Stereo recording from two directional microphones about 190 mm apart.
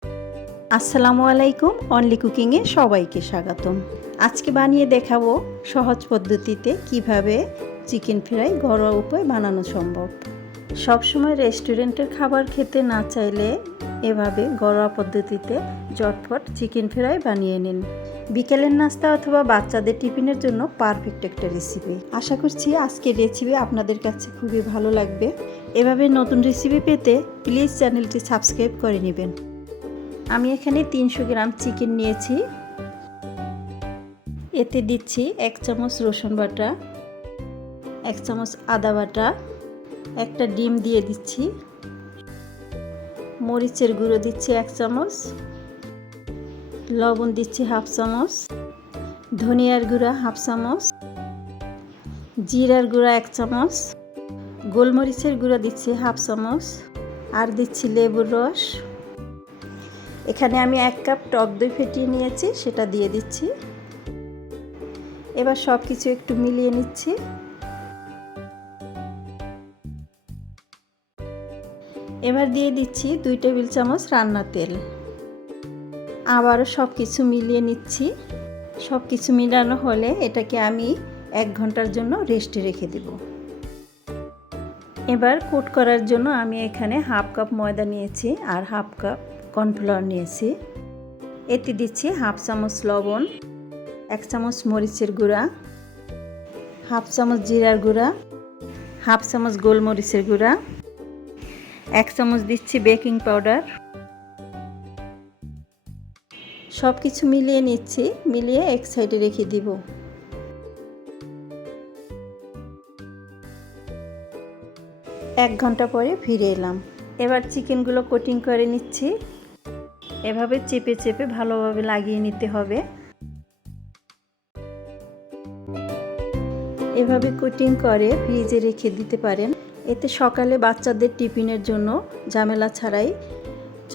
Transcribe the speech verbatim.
আসসালামু আলাইকুম, অনলি কুকিংয়ে সবাইকে স্বাগতম। আজকে বানিয়ে দেখাবো সহজ পদ্ধতিতে কিভাবে চিকেন ফ্রাই ঘরোয়া উপায়ে বানানো সম্ভব। সবসময় রেস্টুরেন্টের খাবার খেতে না চাইলে এভাবে ঘরোয়া পদ্ধতিতে ঝটপট চিকেন ফ্রাই বানিয়ে নিন। বিকেলের নাস্তা অথবা বাচ্চাদের টিফিনের জন্য পারফেক্ট একটা রেসিপি। আশা করছি আজকের রেসিপি আপনাদের কাছে খুবই ভালো লাগবে। এভাবে নতুন রেসিপি পেতে প্লিজ চ্যানেলটি সাবস্ক্রাইব করে নেবেন। আমি এখানে তিনশো গ্রাম চিকেন নিয়েছি। এতে দিচ্ছি এক চামচ রসুন বাটা, এক চামচ আদা বাটা, একটা ডিম দিয়ে দিচ্ছি, মরিচের গুঁড়ো দিচ্ছি এক চামচ, লবণ দিচ্ছি হাফ চামচ, ধনিয়ার গুঁড়া হাফ চামচ, জিরার গুঁড়া এক চামচ, গোলমরিচের গুঁড়া দিচ্ছি হাফ চামচ, আর দিচ্ছি লেবুর রস। এখানে আমি এক কাপ টক দই ফেটিয়ে নিয়েছি, সেটা দিয়ে দিচ্ছি। এবার সব কিছু একটু মিলিয়ে নিচ্ছি। এবার দিয়ে দিচ্ছি দুই টেবিল চামচ রান্নার তেল। আবারও সব কিছু মিলিয়ে নিচ্ছি। সব কিছু মিলানো হলে এটাকে আমি এক ঘন্টার জন্য রেস্টে রেখে দেব। এবার কোট করার জন্য আমি এখানে হাফ কাপ ময়দা নিয়েছি আর হাফ কাপ কর্নফ্লাওয়ার নিয়েছি। এতে দিচ্ছি হাফ চামচ লবণ, এক চামচ মরিচের গুঁড়া, হাফ চামচ জিরার গুঁড়া, হাফ চামচ গোলমরিচের গুঁড়া, এক চামচ দিচ্ছি বেকিং পাউডার। সব কিছু মিলিয়ে নিচ্ছি, মিলিয়ে এক সাইডে রেখে দিব। এক ঘন্টা পরে ফিরে এলাম। এবার চিকেনগুলো কোটিং করে নিচ্ছি। এভাবে চেপে চেপে ভালোভাবে লাগিয়ে নিতে হবে। এভাবে কোটিং করে ফ্রিজে রেখে দিতে পারেন। এতে সকালে বাচ্চাদের টিফিনের জন্য ঝামেলা ছাড়াই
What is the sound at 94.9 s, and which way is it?
A woman's voice, 20° left (ahead or behind).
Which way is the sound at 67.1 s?
20° left (ahead or behind).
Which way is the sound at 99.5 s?
25° left (ahead or behind).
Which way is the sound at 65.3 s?
20° left (ahead or behind).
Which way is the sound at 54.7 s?
20° left (ahead or behind).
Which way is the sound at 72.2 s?
25° left (ahead or behind).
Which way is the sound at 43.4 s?
20° left (ahead or behind).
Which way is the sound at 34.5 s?
30° left (ahead or behind).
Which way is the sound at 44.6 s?
20° left (ahead or behind).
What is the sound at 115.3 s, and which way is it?
A woman's voice, 20° left (ahead or behind).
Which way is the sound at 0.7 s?
40° left (ahead or behind).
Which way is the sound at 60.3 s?
15° left (ahead or behind).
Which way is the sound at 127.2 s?
20° left (ahead or behind).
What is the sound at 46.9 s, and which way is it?
A woman's voice, 25° left (ahead or behind).